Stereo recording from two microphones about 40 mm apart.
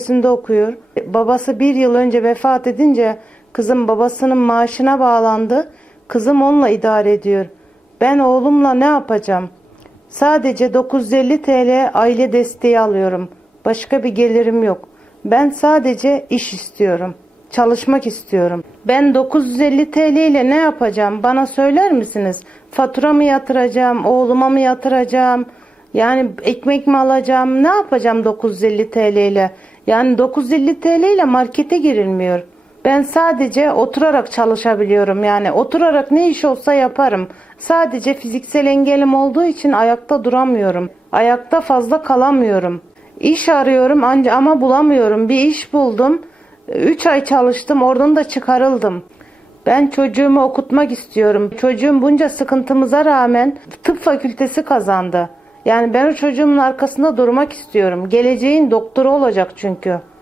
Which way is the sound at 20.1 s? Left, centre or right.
Left.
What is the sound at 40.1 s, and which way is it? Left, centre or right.
Speech, left.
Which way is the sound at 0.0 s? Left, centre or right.
Left.